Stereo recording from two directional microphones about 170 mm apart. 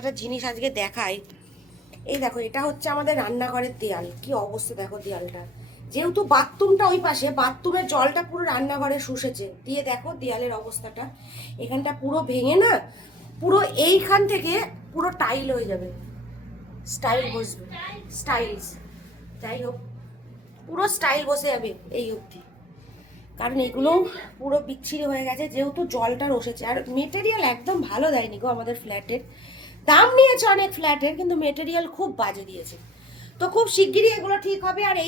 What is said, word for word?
একটা জিনিস আজকে দেখাই। এই দেখো, এটা হচ্ছে আমাদের রান্নাঘরের দেয়াল। কি অবস্থা দেখো দেয়ালটা। যেহেতু বাথরুমটা ওই পাশে, বাথরুমের জলটা পুরো রান্নাঘরে শুষেছে। দিয়ে দেখো দেয়ালের অবস্থাটা, এখানটা পুরো ভেঙে না, পুরো এইখান থেকে পুরো টাইল হয়ে যাবে, স্টাইল বসবে, স্টাইলস। যাই হোক, পুরো স্টাইল বসে যাবে এই অবধি, কারণ এগুলো পুরো বিচ্ছিরি হয়ে গেছে যেহেতু জলটা রসেছে। আর মেটেরিয়াল একদম ভালো দেয়নি গো আমাদের ফ্ল্যাটের। দাম নিয়েছে অনেক ফ্ল্যাটের, কিন্তু মেটেরিয়াল খুব বাজে দিয়েছে। তো খুব শিগগিরই এগুলো ঠিক হবে। আর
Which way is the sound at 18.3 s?
15° left (ahead or behind).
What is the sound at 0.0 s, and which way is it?
A woman's voice, 20° left (ahead or behind).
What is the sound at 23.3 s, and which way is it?
A woman's voice, 25° left (ahead or behind).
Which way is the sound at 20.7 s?
5° left (ahead or behind).